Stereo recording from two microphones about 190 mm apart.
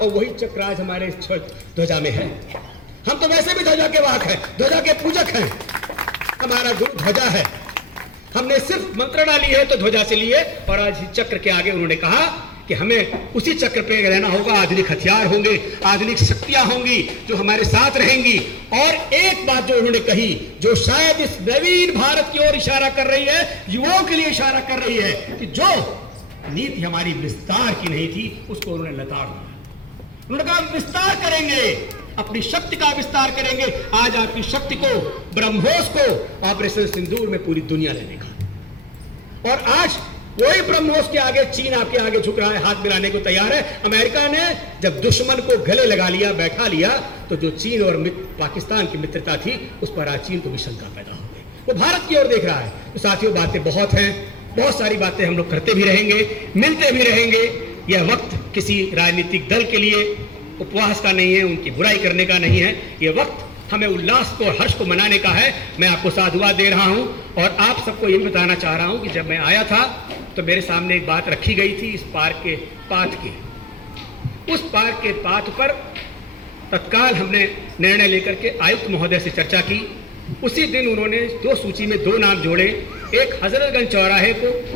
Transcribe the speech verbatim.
और वही चक्र आज हमारे ध्वजा में है। हम तो वैसे भी ध्वजा के वाहक हैं, ध्वजा के पूजक हैं। हमारा गुरु ध्वजा है। हमने सिर्फ मंत्रणा ली है तो ध्वजा से लिए, और आज चक्र के आगे उन्होंने कहा कि हमें उसी चक्र पे रहना होगा। आधुनिक हथियार होंगे, आधुनिक शक्तियां होंगी जो हमारे साथ रहेंगी। और एक बात जो उन्होंने कही, जो शायद इस नवीन भारत की ओर इशारा कर रही है, युवाओं के लिए इशारा कर रही है, कि जो नीति हमारी विस्तार की नहीं थी उसको उन्होंने लताड़ दिया। उन्होंने कहा विस्तार करेंगे, अपनी शक्ति का विस्तार करेंगे। आज आपकी शक्ति को, ब्रह्मोस को ऑपरेशन सिंदूर में पूरी दुनिया ने देखा। और आज वही ब्रह्मोस के आगे चीन आपके आगे झुक रहा है, हाथ मिलाने को तैयार है। अमेरिका ने जब दुश्मन को गले लगा लिया, बैठा लिया, तो जो चीन और पाकिस्तान की मित्रता थी उस पर आज चीन को भी शंका पैदा हो गई। वो भारत की ओर देख रहा है। तो साथियों, बातें बहुत हैं, बहुत सारी बातें हम लोग करते भी रहेंगे, मिलते भी रहेंगे। यह वक्त किसी राजनीतिक दल के लिए उपवास का नहीं है, उनकी बुराई करने का नहीं है। यह वक्त हमें उल्लास को, हर्ष को मनाने का है। मैं आपको साधुवाद दे रहा हूं और आप सबको ये बताना चाह रहा हूं कि जब मैं आया था तो मेरे सामने एक बात रखी गई थी इस पार्क के पाथ की। उस पार्क के पाथ पर तत्काल हमने निर्णय लेकर के आयुक्त महोदय से चर्चा की। उसी दिन उन्होंने दो सूची में दो नाम जोड़े, एक हजरतगंज चौराहे को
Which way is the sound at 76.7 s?
55° right (ahead or behind).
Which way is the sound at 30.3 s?
50° right (ahead or behind).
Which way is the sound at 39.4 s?
50° right (ahead or behind).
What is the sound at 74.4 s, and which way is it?
A man's voice, 55° right (ahead or behind).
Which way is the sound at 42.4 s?
50° right (ahead or behind).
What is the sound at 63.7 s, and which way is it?
A man's voice, 55° right (ahead or behind).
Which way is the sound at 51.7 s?
50° right (ahead or behind).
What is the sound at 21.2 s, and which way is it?
A man's voice, 50° right (ahead or behind).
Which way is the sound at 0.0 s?
55° right (ahead or behind).